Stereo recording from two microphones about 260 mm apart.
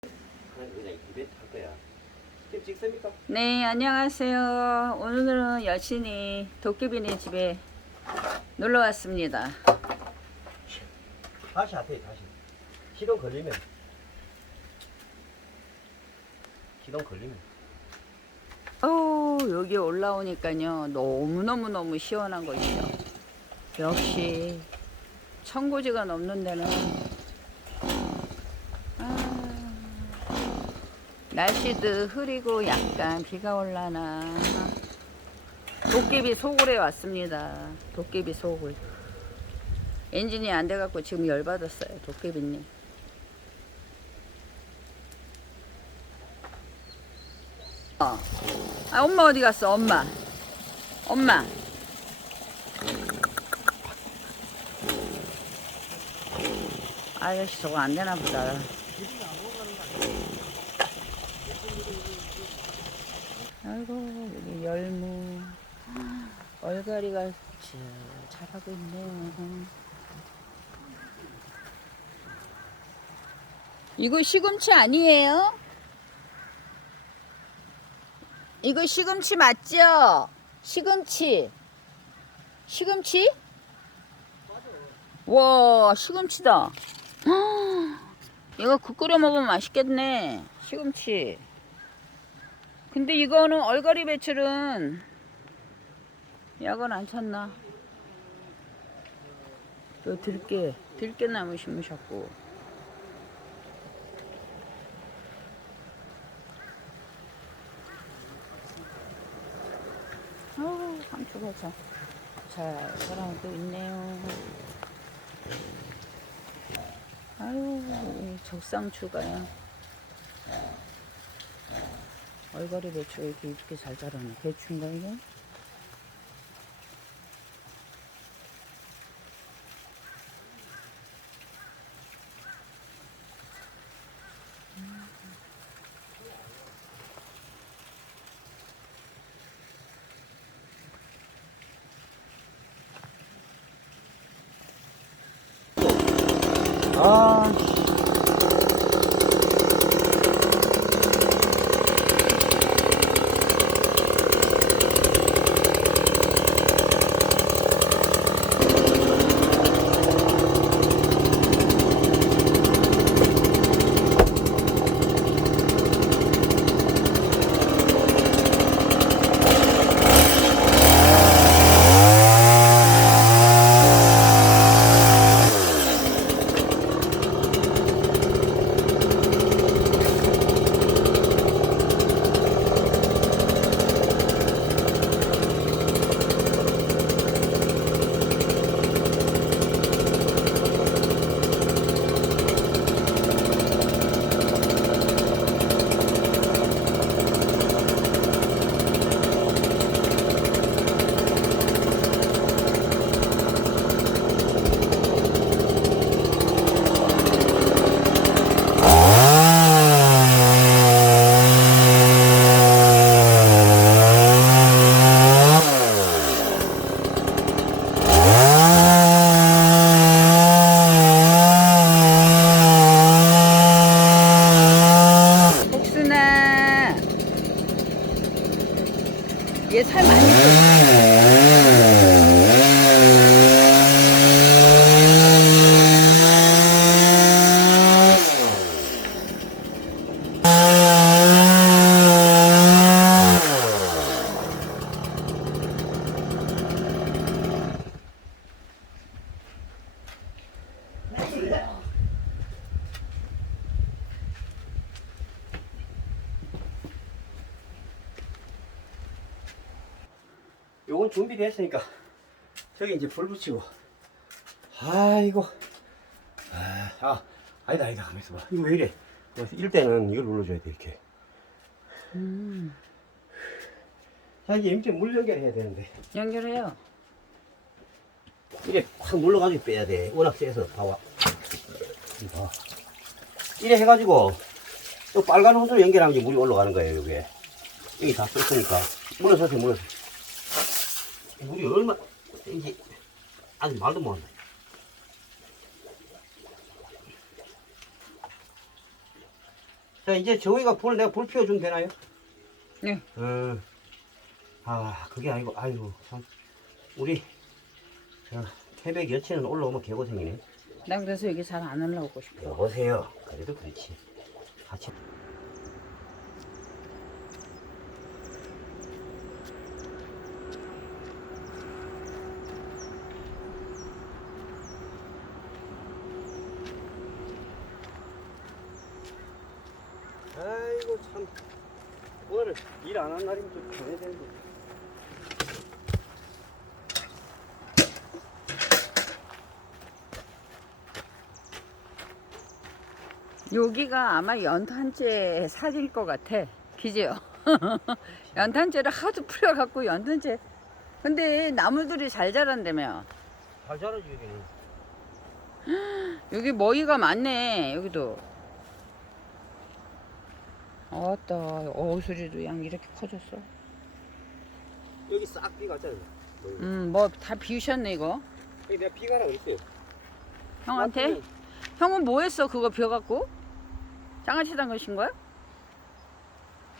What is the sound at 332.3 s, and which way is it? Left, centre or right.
Speech, centre.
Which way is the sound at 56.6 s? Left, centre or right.
Left.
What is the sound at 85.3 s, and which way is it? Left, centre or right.
Speech, centre.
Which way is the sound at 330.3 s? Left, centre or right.
Centre.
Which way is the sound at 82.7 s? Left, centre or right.
Centre.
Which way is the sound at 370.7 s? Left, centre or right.
Centre.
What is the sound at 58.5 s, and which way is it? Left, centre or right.
Vehicle, left.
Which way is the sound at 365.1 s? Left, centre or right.
Centre.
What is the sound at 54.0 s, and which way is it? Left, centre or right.
Vehicle, left.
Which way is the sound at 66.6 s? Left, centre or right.
Centre.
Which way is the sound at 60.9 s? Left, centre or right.
Left.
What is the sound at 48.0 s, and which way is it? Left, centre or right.
Speech, centre.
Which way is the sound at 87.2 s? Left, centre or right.
Centre.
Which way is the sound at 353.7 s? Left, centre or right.
Centre.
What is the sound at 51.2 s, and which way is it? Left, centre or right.
Speech, centre.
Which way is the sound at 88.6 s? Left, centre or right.
Centre.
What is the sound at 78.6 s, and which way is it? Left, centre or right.
Speech, centre.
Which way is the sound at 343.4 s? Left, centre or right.
Centre.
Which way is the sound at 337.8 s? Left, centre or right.
Centre.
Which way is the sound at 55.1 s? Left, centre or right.
Left.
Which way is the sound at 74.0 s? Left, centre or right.
Centre.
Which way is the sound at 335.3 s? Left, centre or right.
Centre.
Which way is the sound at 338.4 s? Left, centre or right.
Centre.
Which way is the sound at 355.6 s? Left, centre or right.
Centre.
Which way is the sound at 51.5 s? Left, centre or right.
Left.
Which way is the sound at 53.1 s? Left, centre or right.
Centre.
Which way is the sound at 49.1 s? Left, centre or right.
Centre.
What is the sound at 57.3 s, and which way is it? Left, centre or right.
Speech, left.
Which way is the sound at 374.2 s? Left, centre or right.
Centre.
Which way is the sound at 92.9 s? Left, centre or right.
Centre.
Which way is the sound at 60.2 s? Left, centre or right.
Left.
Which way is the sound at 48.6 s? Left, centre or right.
Centre.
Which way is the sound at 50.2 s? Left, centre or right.
Centre.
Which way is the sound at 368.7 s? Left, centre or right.
Left.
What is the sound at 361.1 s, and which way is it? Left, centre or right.
Speech, centre.